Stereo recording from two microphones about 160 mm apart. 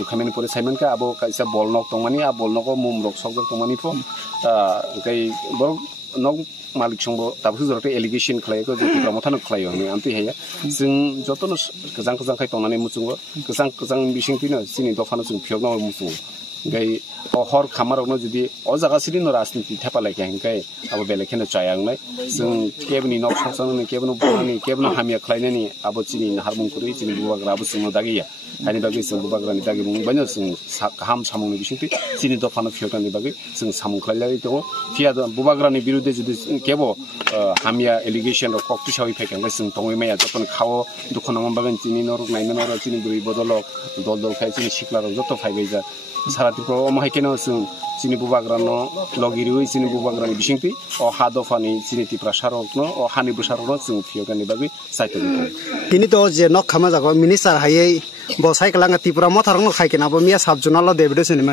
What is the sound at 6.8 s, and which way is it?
Speech, 20° right (ahead or behind).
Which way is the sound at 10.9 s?
5° right (ahead or behind).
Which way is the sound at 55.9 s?
30° left (ahead or behind).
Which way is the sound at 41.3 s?
10° right (ahead or behind).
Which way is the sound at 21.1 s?
15° right (ahead or behind).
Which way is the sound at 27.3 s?
10° right (ahead or behind).